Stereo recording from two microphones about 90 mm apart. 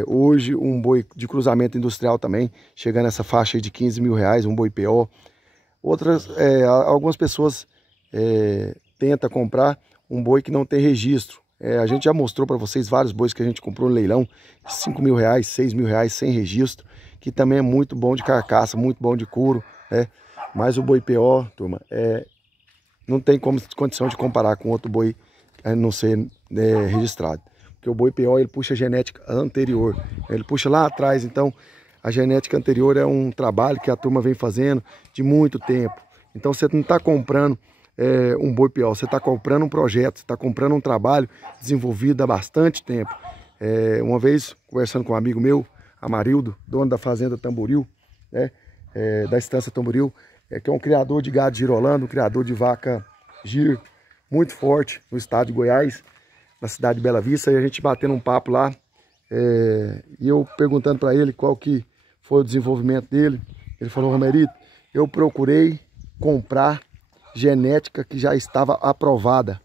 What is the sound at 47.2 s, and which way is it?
Speech, 85° left.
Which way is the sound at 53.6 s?
35° left (ahead or behind).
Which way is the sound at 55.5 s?
25° left (ahead or behind).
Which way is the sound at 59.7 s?
60° right (ahead or behind).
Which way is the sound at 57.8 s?
5° left (ahead or behind).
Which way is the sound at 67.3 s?
60° right (ahead or behind).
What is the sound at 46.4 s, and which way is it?
Speech, 40° left (ahead or behind).